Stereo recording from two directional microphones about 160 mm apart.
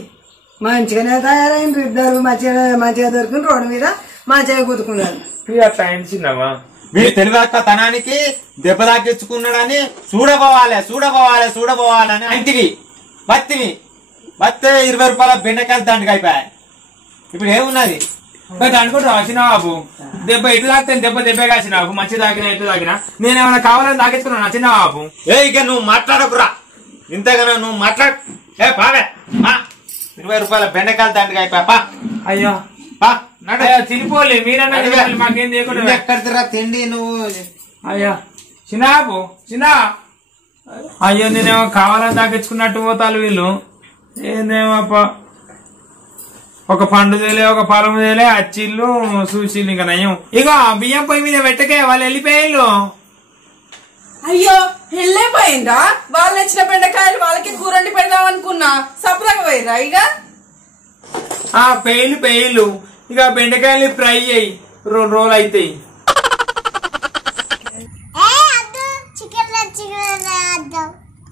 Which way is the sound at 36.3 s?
25° left (ahead or behind).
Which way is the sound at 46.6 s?
Centre (ahead or behind).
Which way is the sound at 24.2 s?
Centre (ahead or behind).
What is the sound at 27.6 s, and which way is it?
A man's voice, 10° left (ahead or behind).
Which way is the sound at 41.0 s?
5° left (ahead or behind).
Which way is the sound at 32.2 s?
15° right (ahead or behind).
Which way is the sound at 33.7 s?
15° right (ahead or behind).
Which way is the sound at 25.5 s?
10° left (ahead or behind).